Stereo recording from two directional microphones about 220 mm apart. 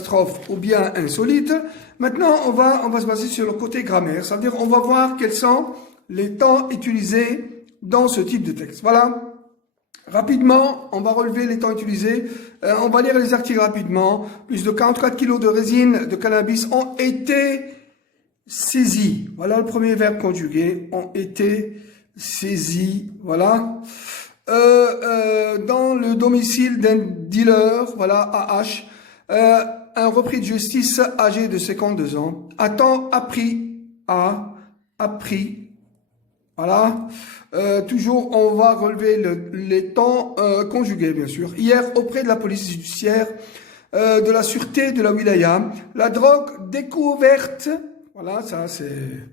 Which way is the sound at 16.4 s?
45° left (ahead or behind).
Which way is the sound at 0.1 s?
45° left (ahead or behind).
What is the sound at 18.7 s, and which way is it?
Speech, 40° left (ahead or behind).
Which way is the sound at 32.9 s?
45° left (ahead or behind).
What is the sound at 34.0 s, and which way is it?
Speech, 45° left (ahead or behind).